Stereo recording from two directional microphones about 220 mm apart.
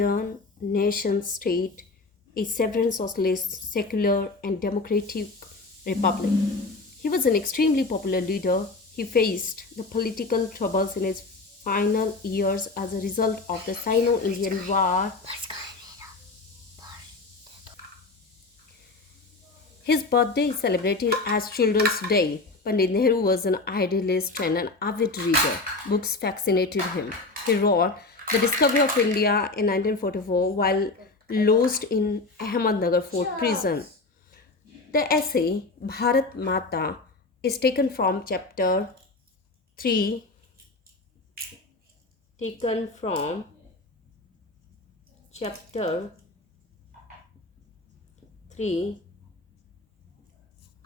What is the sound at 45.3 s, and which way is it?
Speech, 30° left (ahead or behind).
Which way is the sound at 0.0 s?
40° left (ahead or behind).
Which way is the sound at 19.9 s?
45° left (ahead or behind).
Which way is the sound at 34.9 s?
40° left (ahead or behind).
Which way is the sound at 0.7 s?
40° left (ahead or behind).